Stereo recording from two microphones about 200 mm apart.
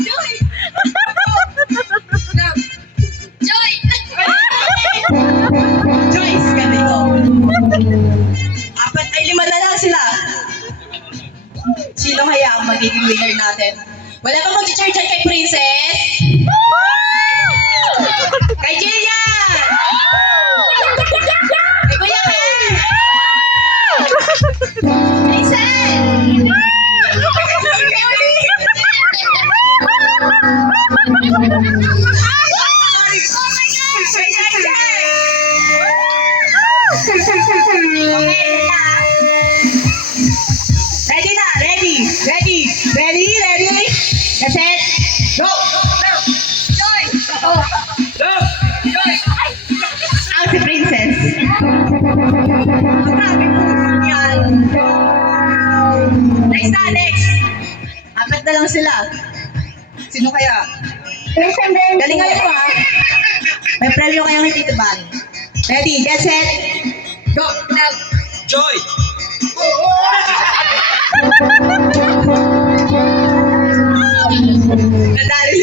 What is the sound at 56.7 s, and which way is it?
Music, 45° left (ahead or behind).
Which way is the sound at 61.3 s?
45° left (ahead or behind).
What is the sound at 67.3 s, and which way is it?
Music, 50° left (ahead or behind).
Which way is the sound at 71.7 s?
40° left (ahead or behind).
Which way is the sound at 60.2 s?
45° left (ahead or behind).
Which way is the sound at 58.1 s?
45° left (ahead or behind).